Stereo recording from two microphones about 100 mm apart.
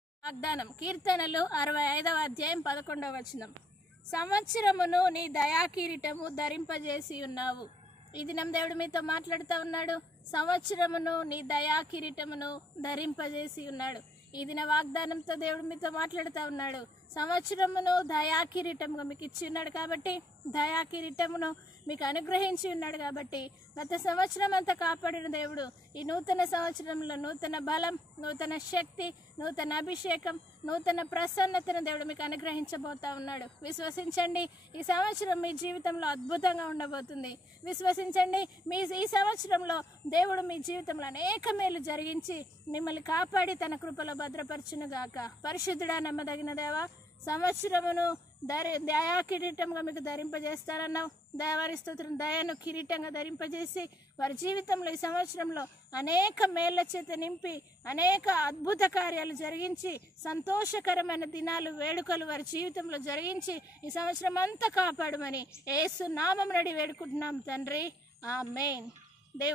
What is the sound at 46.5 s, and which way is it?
A woman's voice, 35° left (ahead or behind).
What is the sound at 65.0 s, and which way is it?
A woman's voice, 35° left (ahead or behind).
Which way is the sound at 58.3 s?
35° left (ahead or behind).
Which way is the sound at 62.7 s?
35° left (ahead or behind).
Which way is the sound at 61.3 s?
15° right (ahead or behind).